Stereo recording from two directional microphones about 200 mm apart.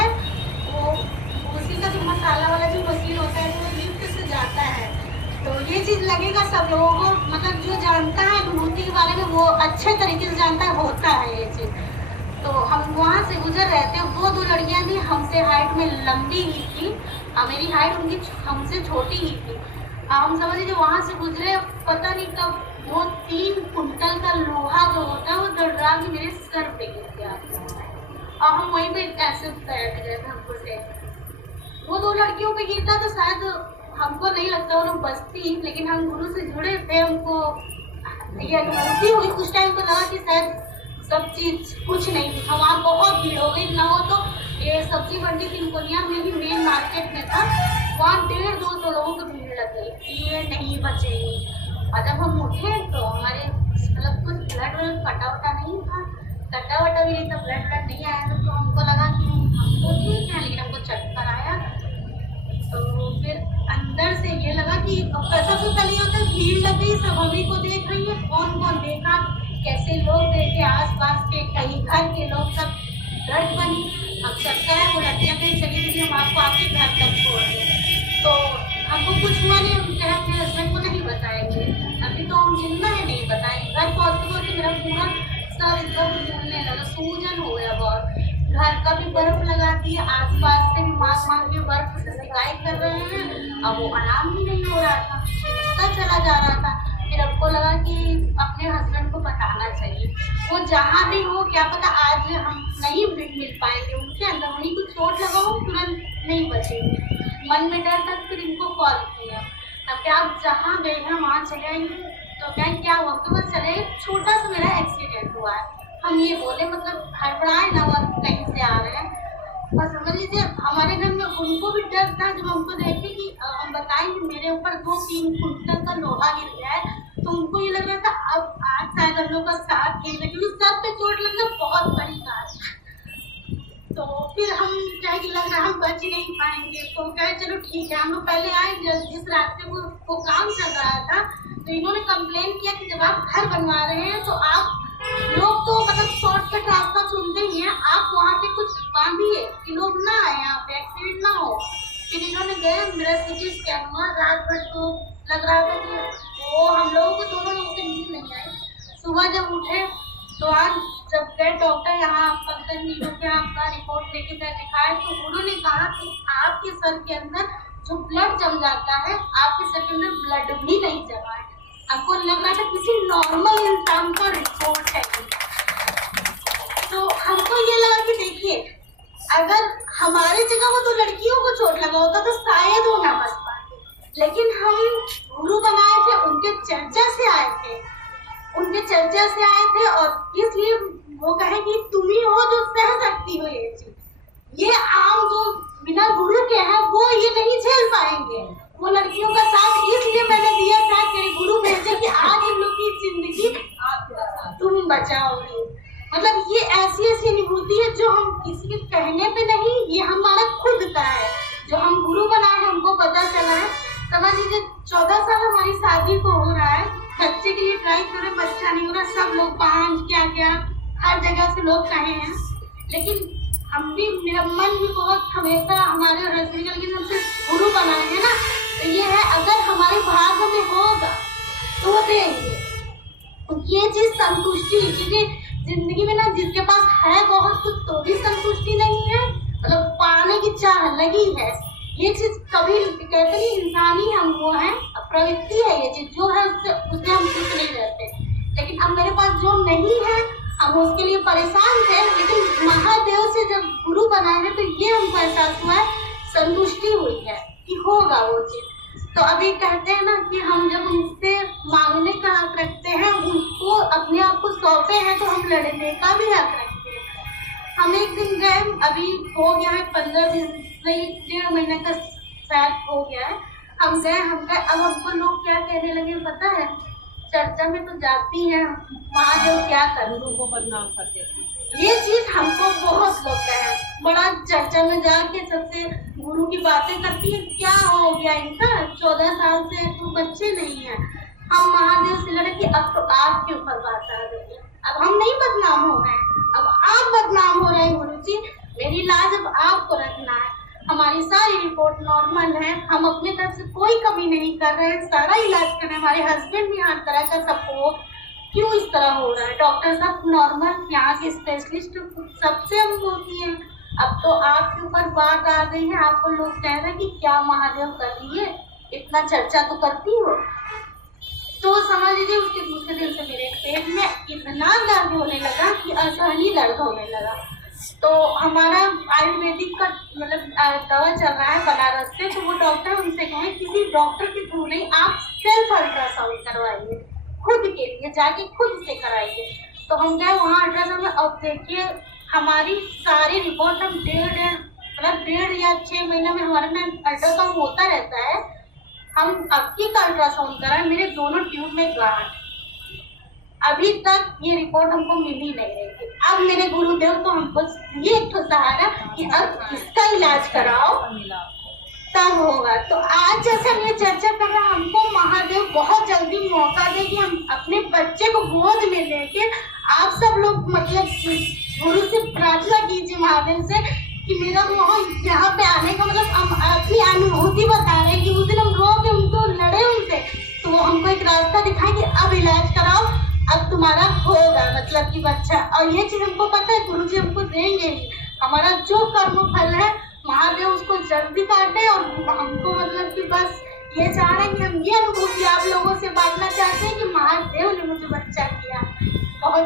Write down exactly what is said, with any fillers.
वो उसी का जो मसाला वाला जो मशीन होता है वो लिफ्ट से जाता है। तो ये चीज़ लगेगा सब लोगों को, मतलब जो जानता है विभूति के बारे में वो अच्छे तरीके से जानता है, होता है ये चीज़। तो हम वहाँ से गुजर रहे थे, वो दो लड़कियाँ भी हमसे हाइट में लंबी ही थी, मेरी हाइट उनकी हमसे छोटी ही थी। हम समझिए जो वहाँ से गुजरे, पता नहीं कब वो तीन कुंटल का लोहा जो होता है वो दर्रा के मेरे सर पे गिर गया और हम वहीं पे ऐसे बैठ गए थे हमको से। वो दो लड़कियों पे गिरता तो शायद हमको नहीं लगता वो लोग बचती, लेकिन हम गुरु से जुड़े थे, हमको ये अनुभूति हुई उस टाइम तो लगा कि शायद सब चीज़ कुछ नहीं थी। वहाँ बहुत भीड़ हो गई, ना हो तो ये सब्जी मंडी तिनकोनिया में भी मेन मार्केट में था, वहाँ डेढ़ दो सौ लोगों की भीड़ लग गई, ये नहीं बचेगी। और जब हम उठे तो हमारे मतलब कुछ ब्लड व्लड फटा वटा नहीं था, कटा वटा भी नहीं था, ब्लड व्लड नहीं आया था। तो हमको लगा कि हमको ठीक है, लेकिन हमको चक्कर आया। तो फिर अंदर से ये लगा कि सबसे पहले होता है भीड़ लग गई, सब हमें को देख रही है, कौन कौन देखा, कैसे लोग देखे, आस पास के कई घर के लोग सब डट बनी। अब चक्कर है, वो लड़कियाँ कहीं चली गई, हम आपको आके घर तक छोड़ दें। तो हमको कुछ हुआ नहीं, हम क्या अपने हस्बैंड को नहीं बताएंगे, अभी तो हम जिंदा है, नहीं बताएंगे। घर पहुँचते पहुँचते मेरा पूरा सर एकदम फूलने लगा, सूजन हो गया बहुत। घर का भी बर्फ लगा दिया, आस पास से भी मांग मांग के बर्फ से शिकायत कर रहे हैं, अब वो आराम भी नहीं हो रहा था, उसका चला जा रहा था। फिर हमको लगा कि अपने हस्बैंड को बताना चाहिए, वो जहाँ भी हो, क्या पता आज हम नहीं मिल पाएंगे उनके अंदर, वहीं कुछ चोट लगा हो तुरंत नहीं बचेंगे। मन में डर था, फिर इनको कॉल किया, अब क्या आप जहाँ गए हैं वहाँ चले आएंगे। तो क्या क्या हुआ तो बस चले, छोटा सा मेरा एक्सीडेंट हुआ है, हम ये बोले, मतलब हड़बड़ाए ना, और कहीं से आ रहे हैं, बस समझ लीजिए। हमारे घर में उनको भी डर था, जब हमको देखे कि हम बताएं कि मेरे ऊपर दो तीन कुंटल का लोहा गिर गया है, तो उनको ये लग रहा था अब आज शायद हम लोग का साथ खेल, क्योंकि सब पे चोट लगना बहुत बड़ी बात। तो फिर हम क्या कि लग रहा हम बच नहीं पाएंगे, तो कहे चलो ठीक है। हम लोग पहले आए, जिस रास्ते को वो काम चल रहा था, तो इन्होंने कंप्लेन किया कि जब आप घर बनवा रहे हैं तो आप लोग तो मतलब शॉर्टकट रास्ता चुनते ही हैं, आप वहाँ पे कुछ बांधिए कि लोग ना आए, यहाँ पे एक्सीडेंट ना हो। फिर इन्होंने गए, मेरा सिटी स्कैन हुआ, रात भर तो लग रहा था कि वो हम लोगों को दोनों लोगों से नींद नहीं आई। सुबह जब उठे तो आज जब गए डॉक्टर यहाँ पंकज नीरू के आपका रिपोर्ट लेके गए दिखाए, तो उन्होंने कहा कि आपके सर के अंदर जो ब्लड जम जाता है, आपके सर के अंदर ब्लड भी नहीं जमा है। आपको लग रहा था किसी नॉर्मल इंसान का रिपोर्ट है। तो हमको ये लगा कि देखिए, अगर हमारी जगह वो तो लड़कियों को चोट लगा होता तो शायद वो ना बच पाते, लेकिन हम गुरु बनाए थे, उनके चर्चा से आए थे, उनके चर्चा से आए थे और इसलिए वो कहे कि तुम ही हो जो सह सकती हो ये चीज। ये आम जो बिना गुरु के हैं वो ये नहीं झेल पाएंगे। वो लड़कियों का साथ इसलिए मैंने दिया था कि गुरु भेजे कि आज इन लोग की जिंदगी तुम बचाओगे। मतलब ये ऐसी ऐसी अनुभूति है जो हम किसी के कहने पे नहीं, ये हमारा खुद का है। जो हम गुरु बनाए हैं हमको पता चला है। समझ लीजिए चौदह साल हमारी शादी को हो रहा है, बच्चे के लिए ट्राई कर रहे, बच्चा नहीं हो रहा। सब लोग पांच क्या क्या हर जगह से लोग कहे हैं, लेकिन हम भी, मेरा मन भी बहुत हमेशा हमारे हस्बैंड का, लेकिन हमसे गुरु बनाए हैं ना, तो ये है अगर हमारे भाग्य में होगा तो वो देंगे। ये चीज संतुष्टि, क्योंकि जिंदगी में ना जिसके पास है बहुत कुछ तो भी संतुष्टि नहीं है, मतलब पाने की चाह लगी है। ये चीज कभी कहते नहीं, इंसानी हम वो है, प्रवृत्ति है ये चीज, जो है उससे उससे हम खुश नहीं रहते। लेकिन अब मेरे पास जो नहीं है, हम उसके लिए परेशान थे, लेकिन महादेव से जब गुरु बनाए हैं तो ये हमको एहसास हुआ है, संतुष्टि हुई है कि होगा वो चीज। तो अभी कहते हैं ना कि हम जब उनसे मांगने का हक रखते हैं, उनको अपने आप को सौंपे हैं, तो हम लड़ने का भी हक रखते हैं। हम एक दिन गए, अभी हो गया है पंद्रह दिन नहीं डेढ़ महीने का शायद हो गया है, हम गए हम गए अब हमको लोग क्या कहने लगे पता है, चर्चा में तो जाती है महादेव क्या कर को बदनाम करते हैं। ये चीज हमको बहुत लोग कहे, बड़ा चर्चा में जाके सबसे गुरु की बातें करती है, क्या हो गया इनका, चौदह साल से तो बच्चे नहीं है। हम महादेव से लड़े कि अब तो आपके ऊपर बात आ गई है, अब हम नहीं बदनाम हो रहे हैं, अब आप बदनाम हो रहे हैं गुरु जी, मेरी लाज अब आपको रखना है। हमारी सारी रिपोर्ट नॉर्मल है, हम अपनी तरफ से कोई कमी नहीं कर रहे हैं, सारा इलाज कर रहे हैं, हमारे हस्बैंड भी हर तरह का सपोर्ट। क्यों इस तरह हो रहा है, डॉक्टर साहब नॉर्मल, यहाँ के स्पेशलिस्ट सबसे हम होती है। अब तो आपके ऊपर बात आ गई है, आपको लोग कह रहे हैं कि क्या महादेव कर रही है, इतना चर्चा तो करती हो। तो समझ लीजिए उसके दूसरे दिन से मेरे पेट में इतना दर्द होने लगा कि असहनीय दर्द होने लगा। तो हमारा आयुर्वेदिक का मतलब दवा चल रहा है बनारस से, तो वो डॉक्टर उनसे कहे किसी डॉक्टर के थ्रू नहीं, आप सेल्फ अल्ट्रासाउंड करवाइए, खुद के लिए जाके खुद से कराइए। तो हम गए वहाँ अल्ट्रासाउंड में, अब देखिए हमारी सारी रिपोर्ट हम डेढ़ डेढ़ मतलब डेढ़ या छः महीने में हमारे में अल्ट्रासाउंड होता रहता है। हम अबकी का अल्ट्रासाउंड कराए, मेरे दोनों ट्यूब में गांठ, अभी तक ये रिपोर्ट हमको मिल ही नहीं रही थी। अब मेरे गुरुदेव तो हमको ये एक तो सहारा कि अब इसका इलाज कराओ तब होगा। तो आज जैसे हम ये चर्चा कर रहे हैं, हमको महादेव बहुत जल्दी मौका दे कि हम अपने बच्चे को गोद में लेके, आप सब लोग मतलब गुरु से प्रार्थना कीजिए महादेव से कि मेरा वो यहाँ पे आने का मतलब हम अपनी अनुभूति बता रहे हैं कि उस दिन हम रो के उनको लड़े उनसे, तो वो हमको एक रास्ता दिखाए कि अब इलाज कराओ, अब तुम्हारा होगा मतलब कि बच्चा। और ये चीज हमको पता है गुरु जी हमको देंगे ही, हमारा जो कर्म फल है महादेव उसको जल्दी काटे। और हमको मतलब कि बस ये चाह रहे हैं कि हम ये अनुभूति आप लोगों से बांटना चाहते हैं कि महादेव ने मुझे बच्चा किया। बहुत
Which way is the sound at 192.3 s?
65° left (ahead or behind).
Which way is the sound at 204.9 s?
65° left (ahead or behind).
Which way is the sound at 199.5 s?
65° left (ahead or behind).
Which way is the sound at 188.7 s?
65° left (ahead or behind).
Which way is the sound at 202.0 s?
65° left (ahead or behind).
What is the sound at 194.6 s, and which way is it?
A child's voice, 65° left (ahead or behind).